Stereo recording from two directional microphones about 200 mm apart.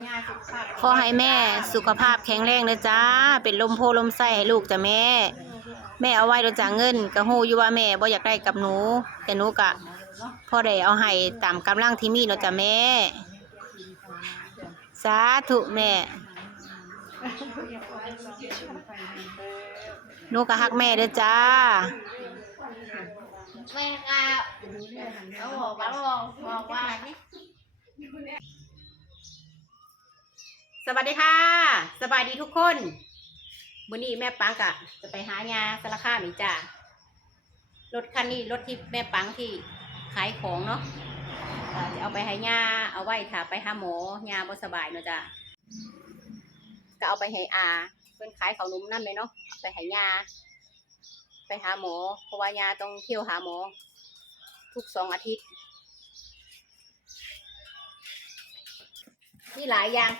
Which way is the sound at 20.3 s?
15° right (ahead or behind).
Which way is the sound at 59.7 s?
15° left (ahead or behind).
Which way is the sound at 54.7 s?
15° left (ahead or behind).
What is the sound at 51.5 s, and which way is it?
A woman's voice, 15° left (ahead or behind).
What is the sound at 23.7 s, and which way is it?
A child's voice, 25° left (ahead or behind).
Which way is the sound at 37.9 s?
5° left (ahead or behind).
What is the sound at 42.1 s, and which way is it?
A woman's voice, 5° left (ahead or behind).